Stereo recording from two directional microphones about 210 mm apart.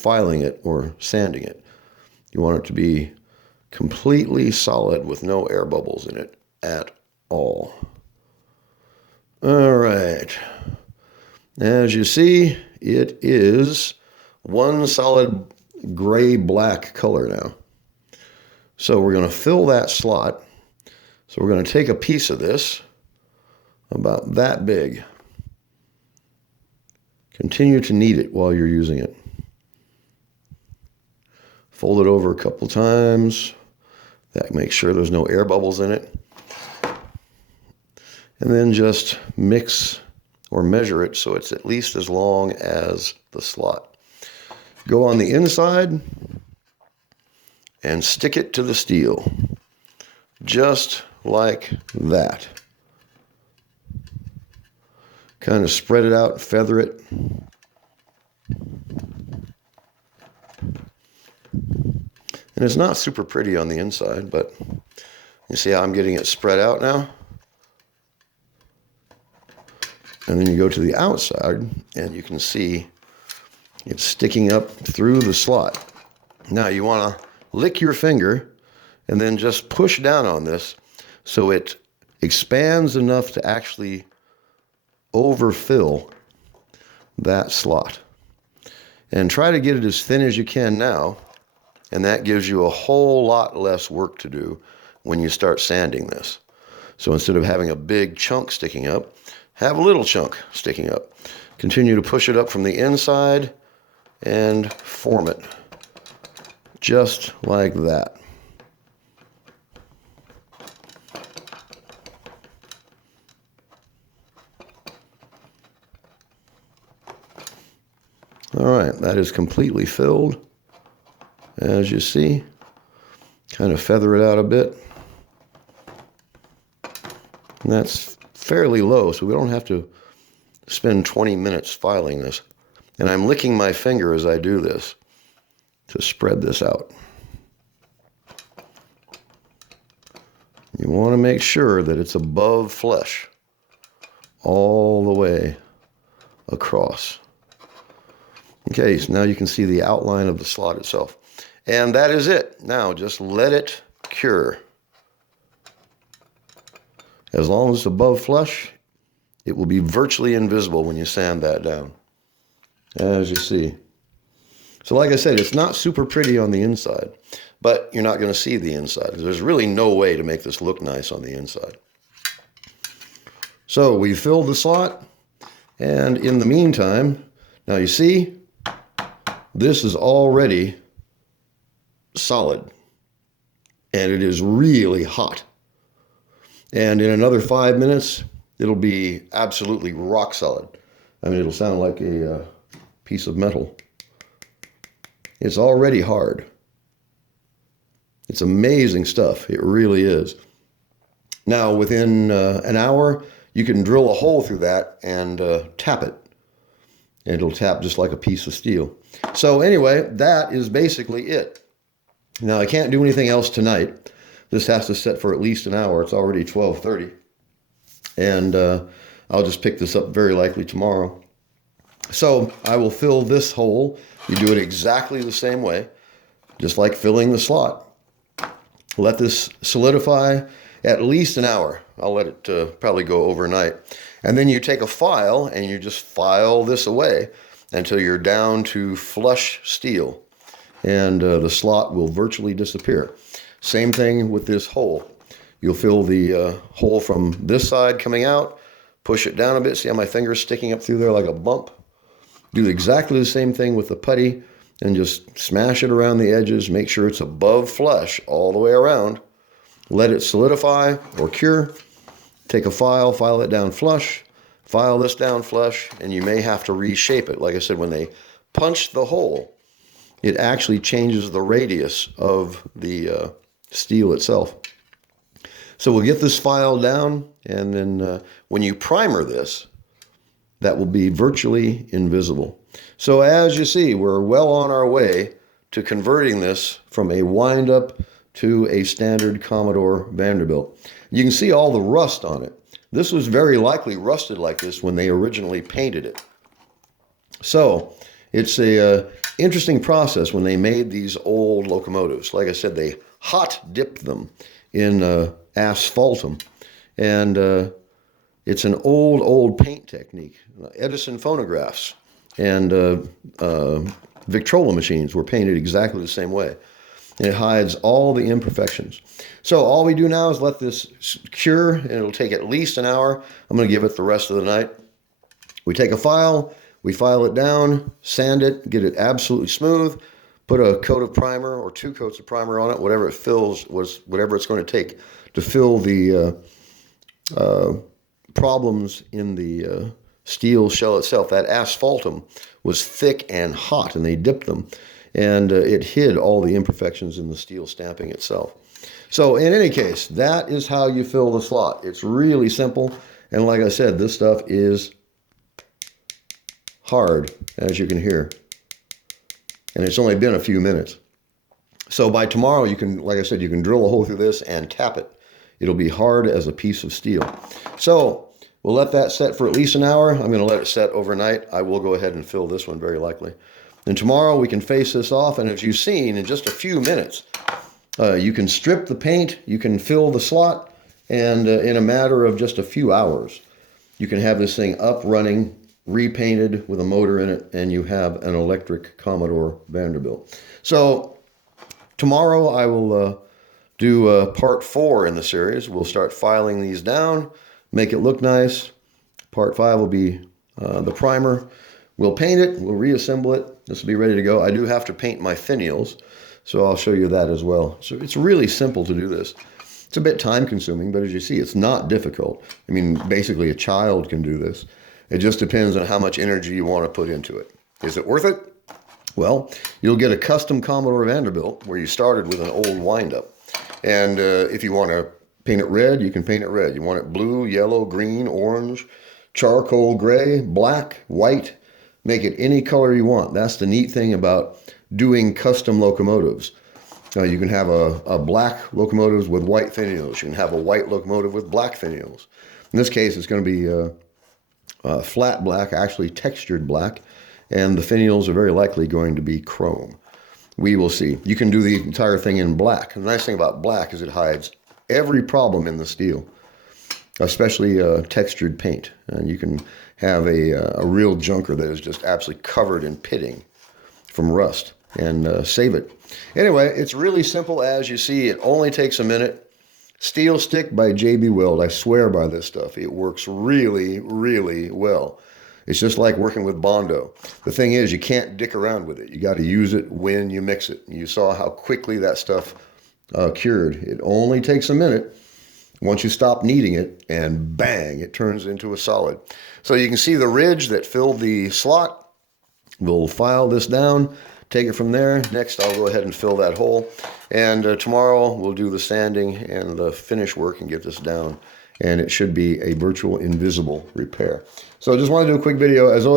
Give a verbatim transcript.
filing it or sanding it. You want it to be completely solid with no air bubbles in it at all. All right. As you see, it is one solid gray-black color now. So we're going to fill that slot. So we're going to take a piece of this, about that big. Continue to knead it while you're using it. Fold it over a couple times. That makes sure there's no air bubbles in it. And then just mix or measure it so it's at least as long as the slot. Go on the inside and stick it to the steel. Just like that. Kind of spread it out, feather it. And it's not super pretty on the inside, but you see how I'm getting it spread out now? And then you go to the outside, and you can see it's sticking up through the slot. Now you want to lick your finger and then just push down on this so it expands enough to actually overfill that slot. And try to get it as thin as you can now, and that gives you a whole lot less work to do when you start sanding this. So instead of having a big chunk sticking up, have a little chunk sticking up. Continue to push it up from the inside and form it. Just like that. All right, that is completely filled. As you see, kind of feather it out a bit. And that's fairly low, so we don't have to spend twenty minutes filing this. And I'm licking my finger as I do this to spread this out. You want to make sure that it's above flesh all the way across. Okay, so now you can see the outline of the slot itself. And that is it. Now just let it cure. As long as it's above flush, it will be virtually invisible when you sand that down, as you see. So like I said, it's not super pretty on the inside, but you're not going to see the inside. There's really no way to make this look nice on the inside. So we filled the slot, and in the meantime, now you see, this is already solid, and it is really hot. And in another five minutes, it'll be absolutely rock solid. I mean, it'll sound like a uh, piece of metal. It's already hard. It's amazing stuff. It really is. Now, within uh, an hour, you can drill a hole through that and uh, tap it. And it'll tap just like a piece of steel. So anyway, that is basically it. Now, I can't do anything else tonight. This has to set for at least an hour. It's already twelve thirty. And uh, I'll just pick this up very likely tomorrow. So I will fill this hole. You do it exactly the same way, just like filling the slot. Let this solidify at least an hour. I'll let it uh, probably go overnight. And then you take a file and you just file this away until you're down to flush steel. And uh, the slot will virtually disappear. Same thing with this hole. You'll fill the uh, hole from this side coming out, push it down a bit. See how my finger's sticking up through there like a bump? Do exactly the same thing with the putty and just smash it around the edges. Make sure it's above flush all the way around. Let it solidify or cure. Take a file, file it down flush, file this down flush, and you may have to reshape it. Like I said, when they punch the hole, it actually changes the radius of the uh, steel itself. So we'll get this file down, and then uh, when you primer this, that will be virtually invisible. So as you see, we're well on our way to converting this from a wind-up to a standard Commodore Vanderbilt. You can see all the rust on it. This was very likely rusted like this when they originally painted it. So it's a uh, interesting process when they made these old locomotives. Like I said, they hot dipped them in uh, asphaltum, and uh, it's an old, old paint technique. Edison phonographs and uh, uh, Victrola machines were painted exactly the same way. And it hides all the imperfections. So all we do now is let this cure, and it'll take at least an hour. I'm going to give it the rest of the night. We take a file, we file it down, sand it, get it absolutely smooth, put a coat of primer or two coats of primer on it, whatever it fills, was whatever it's going to take to fill the uh, uh, problems in the uh, steel shell itself. That asphaltum was thick and hot, and they dipped them. And uh, it hid all the imperfections in the steel stamping itself. So in any case, that is how you fill the slot. It's really simple. And like I said, this stuff is hard, as you can hear. And it's only been a few minutes. So by tomorrow, you can, like I said, you can drill a hole through this and tap it. It'll be hard as a piece of steel. So we'll let that set for at least an hour. I'm going to let it set overnight. I will go ahead and fill this one very likely. And tomorrow we can face this off, and as you've seen, in just a few minutes, uh, you can strip the paint, you can fill the slot, and uh, in a matter of just a few hours, you can have this thing up, running, repainted with a motor in it, and you have an electric Commodore Vanderbilt. So tomorrow I will uh, do uh, part four in the series. We'll start filing these down, make it look nice. Part five will be uh, the primer. We'll paint it, we'll reassemble it. This will be ready to go. I do have to paint my finials, so I'll show you that as well. So it's really simple to do this. It's a bit time consuming, but as you see, it's not difficult. I mean, basically a child can do this. It just depends on how much energy you want to put into it. Is it worth it? Well, you'll get a custom Commodore Vanderbilt where you started with an old wind-up. And uh, if you want to paint it red, you can paint it red. You want it blue, yellow, green, orange, charcoal gray, black, white. Make it any color you want. That's the neat thing about doing custom locomotives. Uh, you can have a, a black locomotive with white finials. You can have a white locomotive with black finials. In this case, it's going to be uh, uh, flat black, actually textured black, and the finials are very likely going to be chrome. We will see. You can do the entire thing in black. The nice thing about black is it hides every problem in the steel, especially uh, textured paint. And you can have a, a real junker that is just absolutely covered in pitting from rust and uh, save it. Anyway, it's really simple as you see. It only takes a minute. Steel stick by J B Weld. I swear by this stuff. It works really, really well. It's just like working with Bondo. The thing is, you can't dick around with it. You got to use it when you mix it. You saw how quickly that stuff uh, cured. It only takes a minute. Once you stop kneading it, and bang, it turns into a solid. So you can see the ridge that filled the slot. We'll file this down, take it from there. Next, I'll go ahead and fill that hole. And uh, tomorrow, we'll do the sanding and the finish work and get this down. And it should be a virtual invisible repair. So I just want to do a quick video. As always,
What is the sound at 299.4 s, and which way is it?
Speech, 40° right (ahead or behind).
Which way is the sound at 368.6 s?
30° right (ahead or behind).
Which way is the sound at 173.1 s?
40° right (ahead or behind).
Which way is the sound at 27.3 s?
45° right (ahead or behind).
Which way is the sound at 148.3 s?
45° right (ahead or behind).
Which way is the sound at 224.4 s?
40° right (ahead or behind).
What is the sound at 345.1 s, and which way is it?
Speech, 40° right (ahead or behind).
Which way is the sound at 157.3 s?
45° right (ahead or behind).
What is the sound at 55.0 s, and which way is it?
Speech, 40° right (ahead or behind).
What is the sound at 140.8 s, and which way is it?
Speech, 40° right (ahead or behind).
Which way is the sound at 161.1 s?
45° right (ahead or behind).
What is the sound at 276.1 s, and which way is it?
Speech, 40° right (ahead or behind).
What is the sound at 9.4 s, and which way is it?
Speech, 40° right (ahead or behind).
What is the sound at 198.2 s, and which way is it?
Speech, 45° right (ahead or behind).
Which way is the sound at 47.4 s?
40° right (ahead or behind).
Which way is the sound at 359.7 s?
40° right (ahead or behind).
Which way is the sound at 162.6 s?
30° right (ahead or behind).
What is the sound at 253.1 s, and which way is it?
Speech, 40° right (ahead or behind).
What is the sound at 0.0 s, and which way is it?
Speech, 40° right (ahead or behind).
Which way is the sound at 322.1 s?
40° right (ahead or behind).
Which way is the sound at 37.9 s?
45° right (ahead or behind).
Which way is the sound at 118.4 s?
45° right (ahead or behind).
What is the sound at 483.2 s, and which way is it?
Speech, 45° right (ahead or behind).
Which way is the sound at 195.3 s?
50° right (ahead or behind).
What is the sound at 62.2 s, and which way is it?
Speech, 40° right (ahead or behind).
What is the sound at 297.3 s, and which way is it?
Speech, 40° right (ahead or behind).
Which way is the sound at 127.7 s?
45° right (ahead or behind).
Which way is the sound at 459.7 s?
40° right (ahead or behind).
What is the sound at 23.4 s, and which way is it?
Speech, 45° right (ahead or behind).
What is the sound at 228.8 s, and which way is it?
Speech, 40° right (ahead or behind).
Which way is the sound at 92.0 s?
45° right (ahead or behind).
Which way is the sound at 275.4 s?
40° right (ahead or behind).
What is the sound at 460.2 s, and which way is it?
Speech, 45° right (ahead or behind).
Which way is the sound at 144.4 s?
45° right (ahead or behind).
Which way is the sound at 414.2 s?
40° right (ahead or behind).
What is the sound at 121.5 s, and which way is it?
Speech, 45° right (ahead or behind).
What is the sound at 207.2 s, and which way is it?
Speech, 35° right (ahead or behind).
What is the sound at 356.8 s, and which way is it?
Speech, 35° right (ahead or behind).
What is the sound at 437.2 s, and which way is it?
Speech, 40° right (ahead or behind).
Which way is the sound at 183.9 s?
45° right (ahead or behind).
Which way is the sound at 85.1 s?
45° right (ahead or behind).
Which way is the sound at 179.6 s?
35° right (ahead or behind).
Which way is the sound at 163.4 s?
30° right (ahead or behind).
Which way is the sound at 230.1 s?
40° right (ahead or behind).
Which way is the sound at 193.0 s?
50° right (ahead or behind).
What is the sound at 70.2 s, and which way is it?
Speech, 40° right (ahead or behind).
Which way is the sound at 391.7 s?
40° right (ahead or behind).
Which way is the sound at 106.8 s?
45° right (ahead or behind).